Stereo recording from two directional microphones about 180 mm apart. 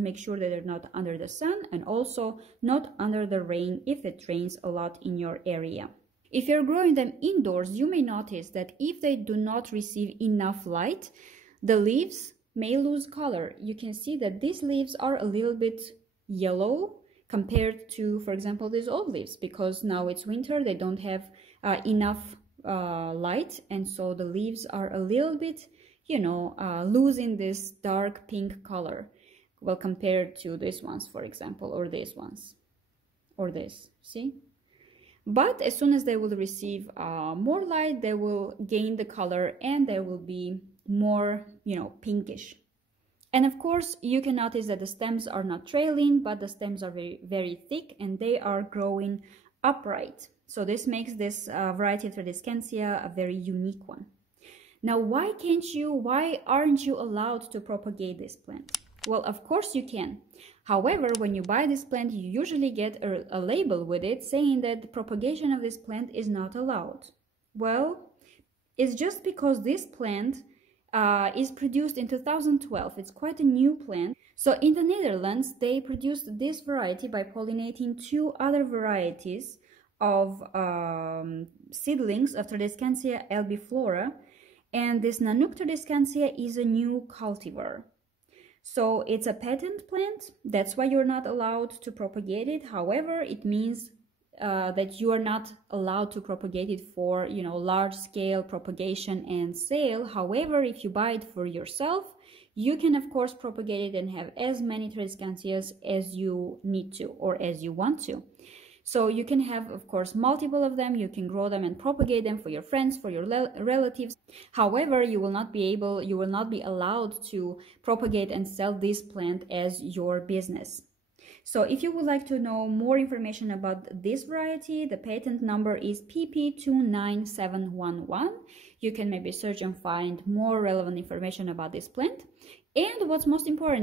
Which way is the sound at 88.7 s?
35° right (ahead or behind).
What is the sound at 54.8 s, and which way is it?
A woman's voice, 40° right (ahead or behind).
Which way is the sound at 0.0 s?
40° right (ahead or behind).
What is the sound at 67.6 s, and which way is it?
A woman's voice, 40° right (ahead or behind).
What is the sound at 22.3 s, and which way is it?
Speech, 35° right (ahead or behind).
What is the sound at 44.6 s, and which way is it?
A woman's voice, 30° right (ahead or behind).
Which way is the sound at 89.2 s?
40° right (ahead or behind).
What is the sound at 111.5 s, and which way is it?
A woman's voice, 30° right (ahead or behind).